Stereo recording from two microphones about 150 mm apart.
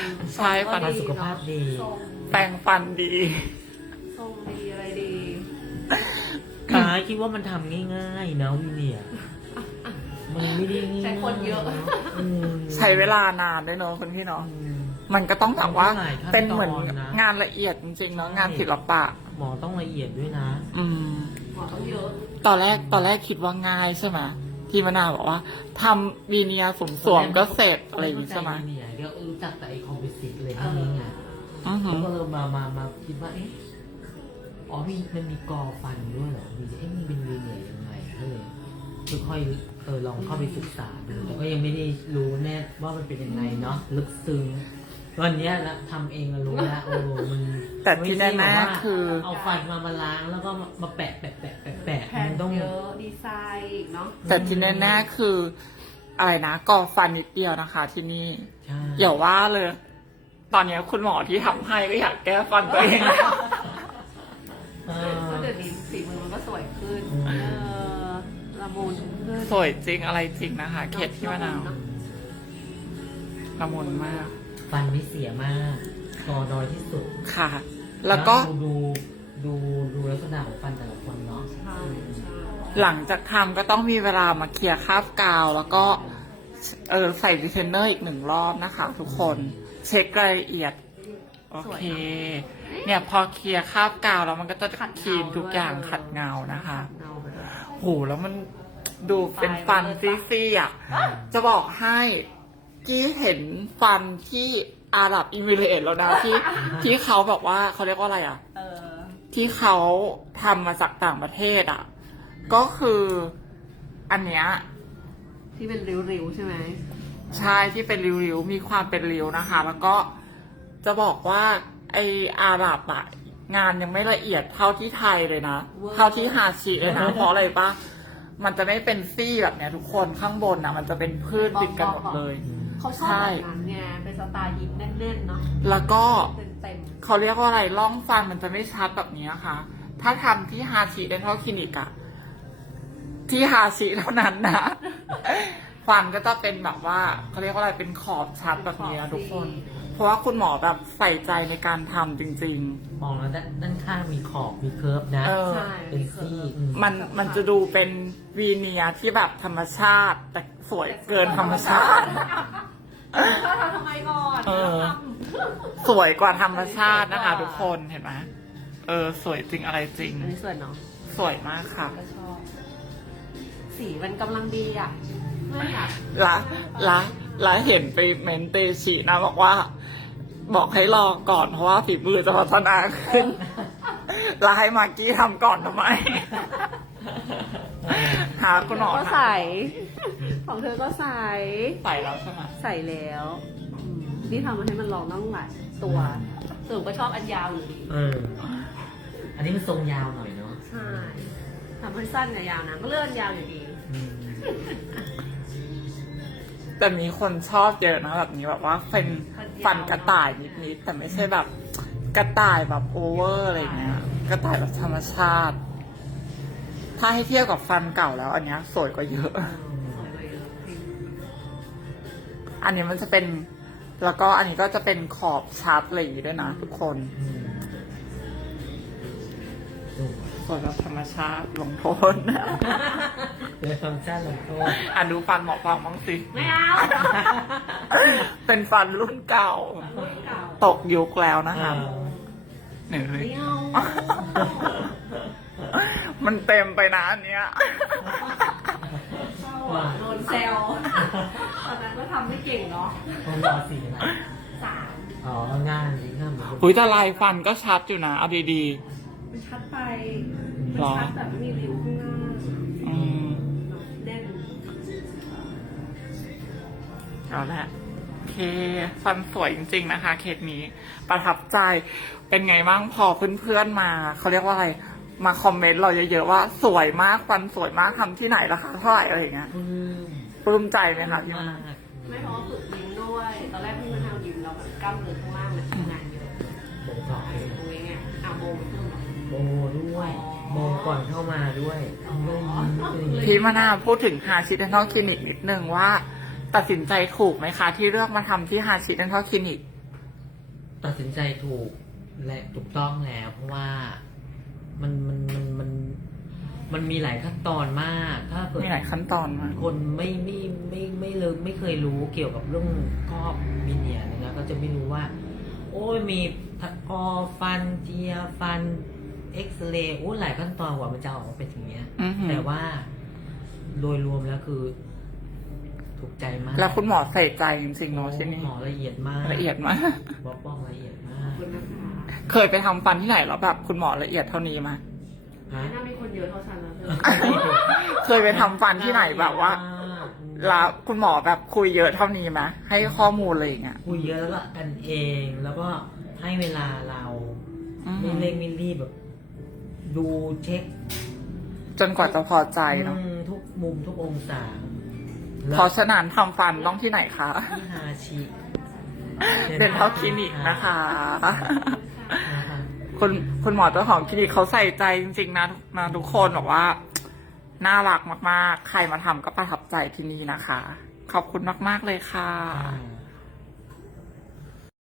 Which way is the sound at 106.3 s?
30° right (ahead or behind).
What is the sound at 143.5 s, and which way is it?
A woman's voice, 15° right (ahead or behind).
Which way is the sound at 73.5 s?
10° right (ahead or behind).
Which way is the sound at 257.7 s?
35° right (ahead or behind).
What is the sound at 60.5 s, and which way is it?
A woman's voice, 5° right (ahead or behind).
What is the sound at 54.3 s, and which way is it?
A woman's voice, 20° right (ahead or behind).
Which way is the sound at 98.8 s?
15° right (ahead or behind).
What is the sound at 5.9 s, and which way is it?
A woman's voice, 20° right (ahead or behind).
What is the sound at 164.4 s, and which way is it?
A woman's voice, 40° right (ahead or behind).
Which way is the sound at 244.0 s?
20° right (ahead or behind).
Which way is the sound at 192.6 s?
Centre (ahead or behind).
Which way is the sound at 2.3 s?
10° right (ahead or behind).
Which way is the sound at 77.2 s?
20° right (ahead or behind).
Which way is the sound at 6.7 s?
Centre (ahead or behind).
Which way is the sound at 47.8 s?
15° right (ahead or behind).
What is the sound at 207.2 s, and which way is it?
A woman's voice, 25° right (ahead or behind).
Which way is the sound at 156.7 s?
30° right (ahead or behind).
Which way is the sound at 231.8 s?
10° right (ahead or behind).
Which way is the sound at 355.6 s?
30° right (ahead or behind).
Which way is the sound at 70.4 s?
Centre (ahead or behind).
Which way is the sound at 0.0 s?
Centre (ahead or behind).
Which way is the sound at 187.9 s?
10° right (ahead or behind).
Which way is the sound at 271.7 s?
35° right (ahead or behind).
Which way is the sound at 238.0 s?
15° right (ahead or behind).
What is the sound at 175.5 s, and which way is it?
A woman's voice, 10° right (ahead or behind).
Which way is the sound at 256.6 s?
35° right (ahead or behind).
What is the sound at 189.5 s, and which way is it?
Speech, 15° right (ahead or behind).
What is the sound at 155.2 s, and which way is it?
A woman's voice, 20° right (ahead or behind).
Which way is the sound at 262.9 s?
55° right (ahead or behind).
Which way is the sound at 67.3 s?
Centre (ahead or behind).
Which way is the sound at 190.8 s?
30° right (ahead or behind).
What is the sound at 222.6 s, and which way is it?
A woman's voice, 20° right (ahead or behind).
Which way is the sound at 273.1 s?
20° right (ahead or behind).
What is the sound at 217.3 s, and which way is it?
A woman's voice, 30° right (ahead or behind).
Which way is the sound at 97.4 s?
15° right (ahead or behind).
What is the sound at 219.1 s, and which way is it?
Speech, 35° right (ahead or behind).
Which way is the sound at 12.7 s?
20° right (ahead or behind).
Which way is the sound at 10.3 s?
30° right (ahead or behind).